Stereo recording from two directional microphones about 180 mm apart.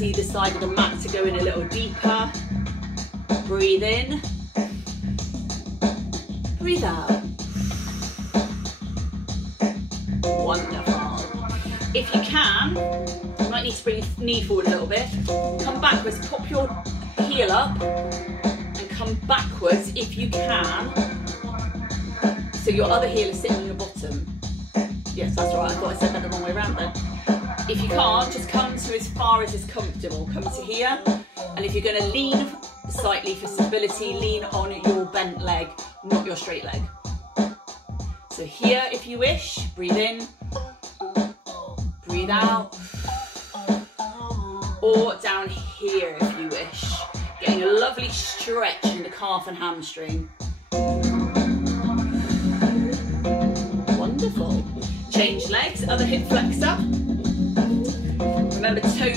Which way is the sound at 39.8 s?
30° left (ahead or behind).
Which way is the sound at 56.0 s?
35° left (ahead or behind).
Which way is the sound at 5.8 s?
35° left (ahead or behind).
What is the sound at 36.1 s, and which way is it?
A woman's voice, 30° left (ahead or behind).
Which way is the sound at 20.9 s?
30° left (ahead or behind).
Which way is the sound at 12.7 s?
30° left (ahead or behind).